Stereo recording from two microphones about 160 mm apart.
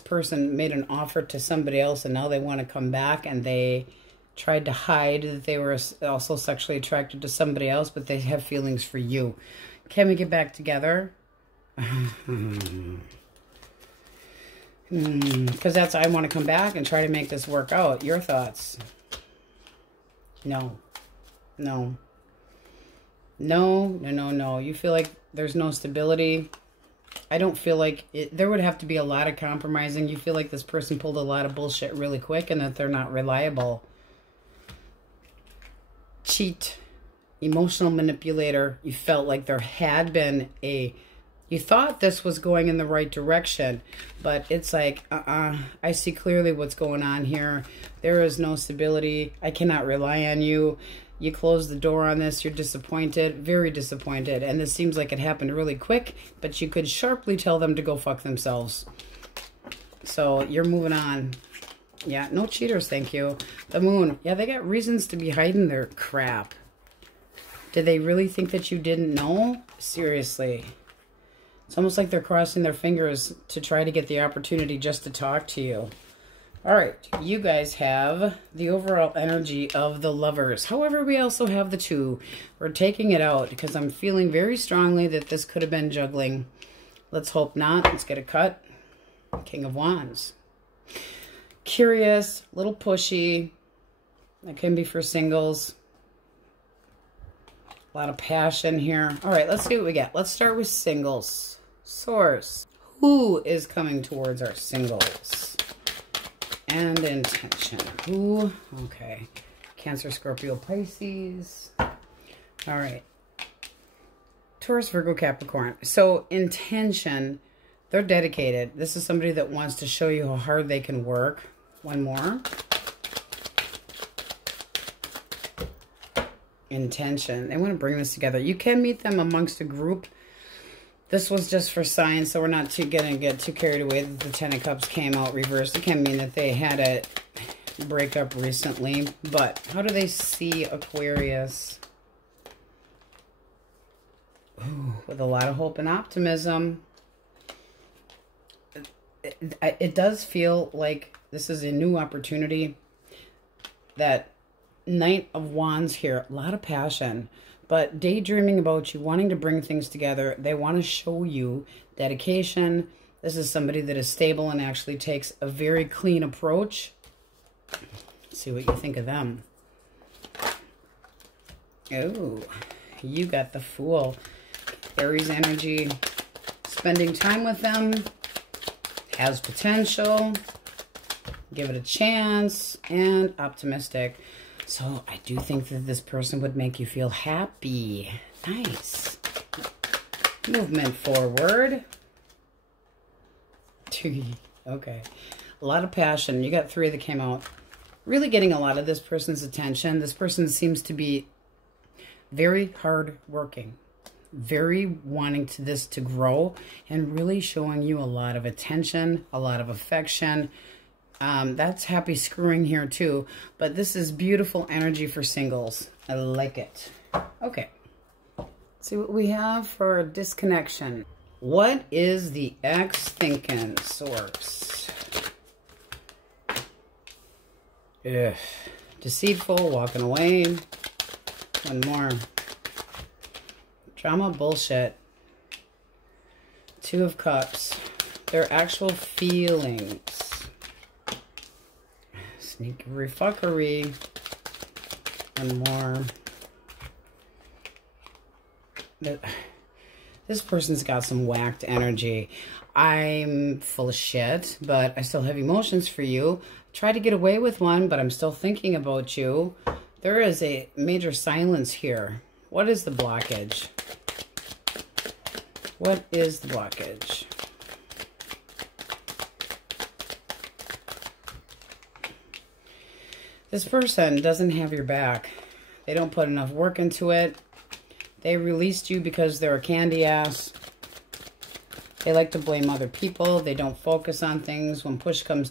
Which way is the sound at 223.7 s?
25° right (ahead or behind).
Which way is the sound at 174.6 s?
25° right (ahead or behind).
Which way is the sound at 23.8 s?
45° right (ahead or behind).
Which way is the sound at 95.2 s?
40° right (ahead or behind).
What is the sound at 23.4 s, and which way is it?
Speech, 45° right (ahead or behind).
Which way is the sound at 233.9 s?
45° right (ahead or behind).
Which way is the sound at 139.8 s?
50° right (ahead or behind).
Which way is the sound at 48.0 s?
50° right (ahead or behind).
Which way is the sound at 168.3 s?
50° right (ahead or behind).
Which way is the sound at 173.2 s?
55° right (ahead or behind).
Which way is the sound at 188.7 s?
25° right (ahead or behind).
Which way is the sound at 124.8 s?
30° right (ahead or behind).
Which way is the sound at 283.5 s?
45° right (ahead or behind).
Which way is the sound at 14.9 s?
20° right (ahead or behind).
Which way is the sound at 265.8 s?
30° right (ahead or behind).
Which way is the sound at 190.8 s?
25° right (ahead or behind).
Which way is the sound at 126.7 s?
40° right (ahead or behind).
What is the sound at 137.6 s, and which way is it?
Speech, 30° right (ahead or behind).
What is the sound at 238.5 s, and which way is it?
Speech, 45° right (ahead or behind).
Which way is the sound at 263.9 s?
20° right (ahead or behind).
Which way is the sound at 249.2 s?
60° right (ahead or behind).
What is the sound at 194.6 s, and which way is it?
Speech, 45° right (ahead or behind).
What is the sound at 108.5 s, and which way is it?
Speech, 50° right (ahead or behind).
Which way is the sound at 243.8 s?
25° right (ahead or behind).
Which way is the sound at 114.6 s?
65° right (ahead or behind).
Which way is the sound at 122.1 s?
30° right (ahead or behind).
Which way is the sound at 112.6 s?
50° right (ahead or behind).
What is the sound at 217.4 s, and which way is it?
Speech, 55° right (ahead or behind).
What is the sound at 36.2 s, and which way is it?
Speech, 55° right (ahead or behind).